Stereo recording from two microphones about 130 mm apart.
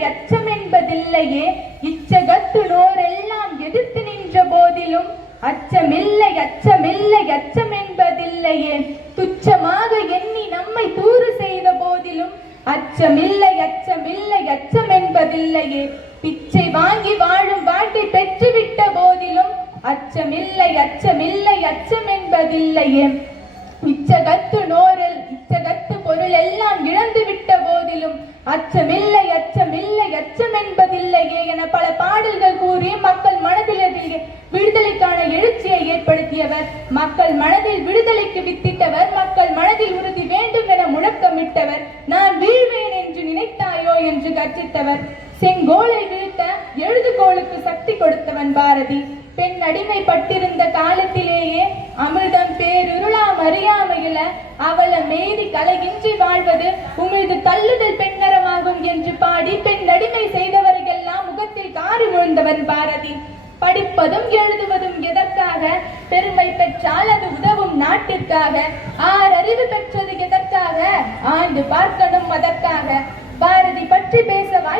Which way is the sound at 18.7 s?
25° right (ahead or behind).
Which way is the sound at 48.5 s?
35° right (ahead or behind).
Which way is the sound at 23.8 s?
25° right (ahead or behind).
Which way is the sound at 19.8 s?
30° right (ahead or behind).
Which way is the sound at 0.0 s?
20° right (ahead or behind).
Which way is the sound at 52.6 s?
30° right (ahead or behind).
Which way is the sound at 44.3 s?
35° right (ahead or behind).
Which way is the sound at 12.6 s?
25° right (ahead or behind).